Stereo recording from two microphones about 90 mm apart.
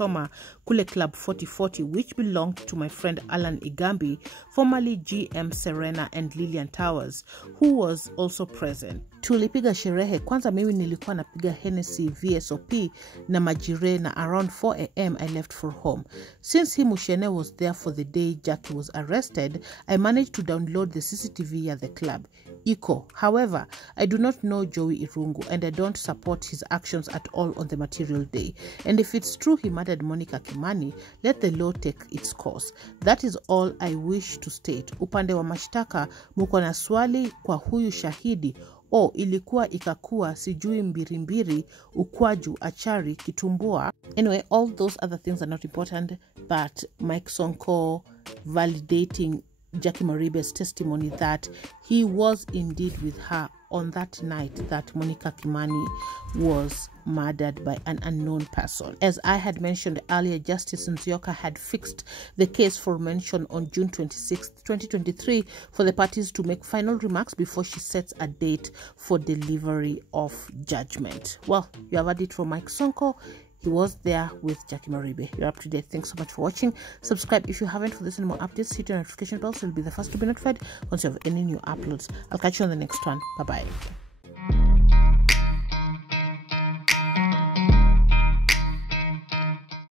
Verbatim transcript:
summer Kule Club forty forty, which belonged to my friend Alan Igambi, formerly G M Serena and Lillian Towers, who was also present. Tulipiga sherehe. Kwanza mimi nilikuwa napiga Hennessy V S O P na majire, na around four A M I left for home. Since he Mushene was there for the day Jackie was arrested, I managed to download the C C T V at the club. Iko. However, I do not know Joey Irungu and I don't support his actions at all on the material day. And if it's true he murdered Monica Kimani, let the law take its course. That is all I wish to state. Upande wa mashtaka, muko na swali kwa huyu shahidi. O ilikuwa ikakua sijui mbirimbiri ukwaju achari kitumbua. Anyway, all those other things are not important, but Mike Sonko validating Jackie Maribe's testimony that he was indeed with her on that night that Monica Kimani was murdered by an unknown person. As I had mentioned earlier, Justice Nzioka had fixed the case for mention on June twenty-sixth, twenty twenty-three for the parties to make final remarks before she sets a date for delivery of judgment. Well, you have heard it from Mike Sonko. He was there with Jackie Maribe. You're up to date. Thanks so much for watching. Subscribe if you haven't for this and more updates. Hit your notification bell so you'll be the first to be notified once you have any new uploads. I'll catch you on the next one. Bye-bye.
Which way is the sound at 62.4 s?
65° right (ahead or behind).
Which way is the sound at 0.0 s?
25° right (ahead or behind).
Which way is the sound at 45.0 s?
65° right (ahead or behind).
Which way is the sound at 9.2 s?
45° right (ahead or behind).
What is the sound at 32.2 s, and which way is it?
Speech, 55° right (ahead or behind).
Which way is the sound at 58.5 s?
90° right.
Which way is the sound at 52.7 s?
55° right (ahead or behind).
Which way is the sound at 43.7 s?
65° right (ahead or behind).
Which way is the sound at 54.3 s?
65° right (ahead or behind).